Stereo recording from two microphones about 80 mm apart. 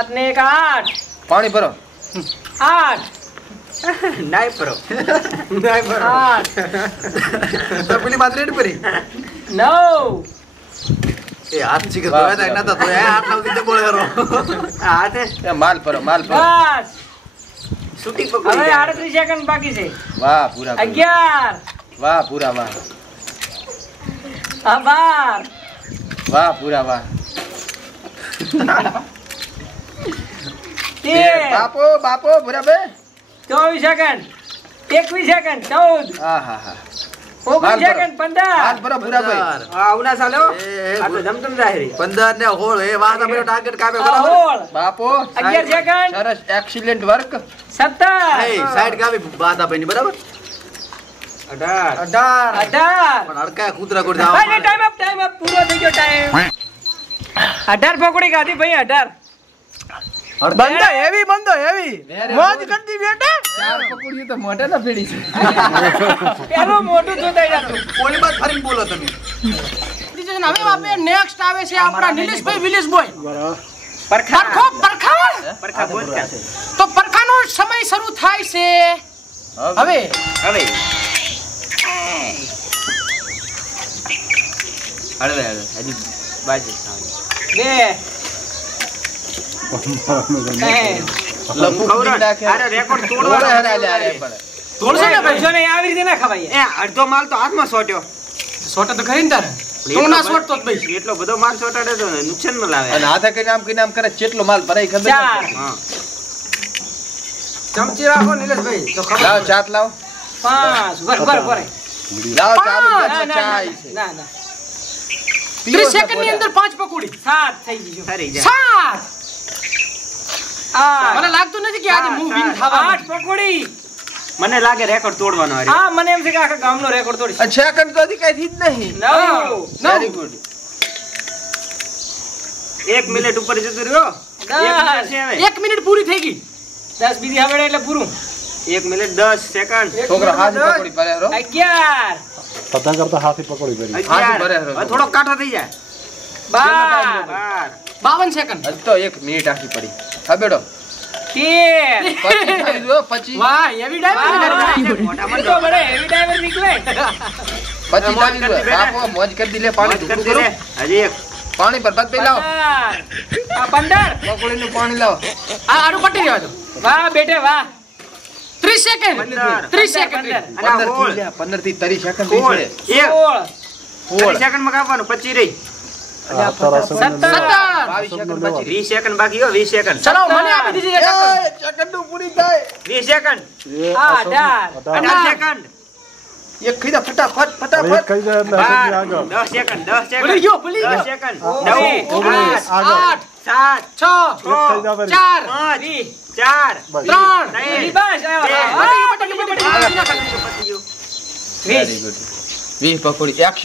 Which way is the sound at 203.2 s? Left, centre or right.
Left.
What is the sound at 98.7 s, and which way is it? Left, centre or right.
Speech, centre.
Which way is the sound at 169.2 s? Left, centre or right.
Centre.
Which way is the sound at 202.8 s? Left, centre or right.
Left.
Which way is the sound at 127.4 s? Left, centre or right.
Centre.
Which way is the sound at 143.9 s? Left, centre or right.
Centre.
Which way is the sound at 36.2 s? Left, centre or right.
Centre.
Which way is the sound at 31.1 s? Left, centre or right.
Centre.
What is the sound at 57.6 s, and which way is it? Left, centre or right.
Speech, centre.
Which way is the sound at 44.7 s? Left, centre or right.
Centre.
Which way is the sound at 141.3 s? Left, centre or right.
Centre.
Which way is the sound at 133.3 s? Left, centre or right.
Left.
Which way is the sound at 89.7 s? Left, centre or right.
Right.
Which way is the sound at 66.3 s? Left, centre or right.
Centre.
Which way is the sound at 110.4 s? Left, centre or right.
Centre.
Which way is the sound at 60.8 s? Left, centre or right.
Centre.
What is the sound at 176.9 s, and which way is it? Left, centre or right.
Speech, centre.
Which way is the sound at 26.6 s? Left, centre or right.
Centre.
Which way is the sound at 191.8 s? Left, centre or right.
Centre.